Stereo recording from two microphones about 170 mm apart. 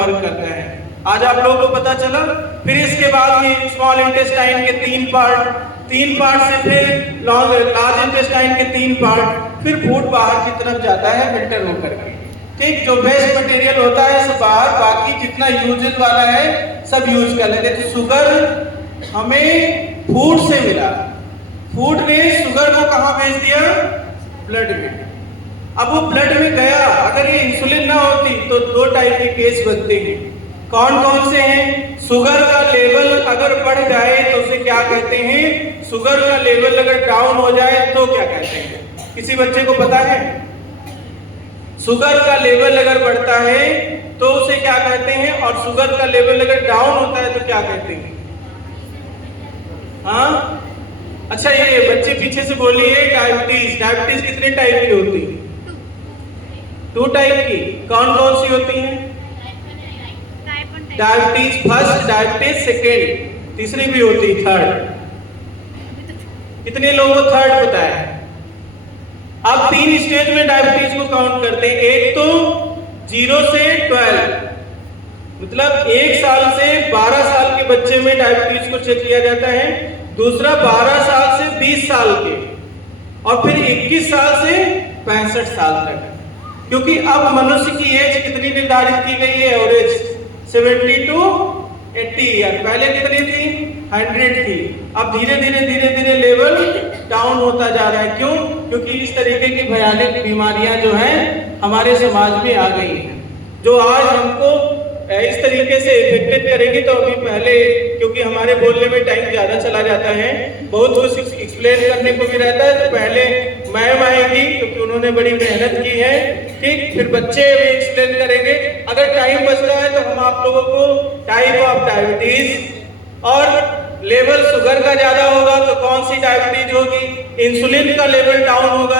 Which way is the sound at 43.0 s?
15° right (ahead or behind).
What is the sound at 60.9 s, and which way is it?
A man's voice, 15° right (ahead or behind).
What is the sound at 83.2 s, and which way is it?
A man's voice, 15° right (ahead or behind).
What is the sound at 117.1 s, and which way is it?
A man's voice, 10° right (ahead or behind).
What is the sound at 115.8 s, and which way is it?
Speech, 10° right (ahead or behind).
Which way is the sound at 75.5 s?
10° right (ahead or behind).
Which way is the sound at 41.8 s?
15° right (ahead or behind).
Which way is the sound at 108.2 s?
5° right (ahead or behind).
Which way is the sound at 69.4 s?
10° right (ahead or behind).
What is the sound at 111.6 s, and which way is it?
Speech, 10° right (ahead or behind).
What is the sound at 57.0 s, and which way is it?
A man's voice, 15° right (ahead or behind).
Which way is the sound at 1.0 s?
10° right (ahead or behind).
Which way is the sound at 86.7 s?
15° right (ahead or behind).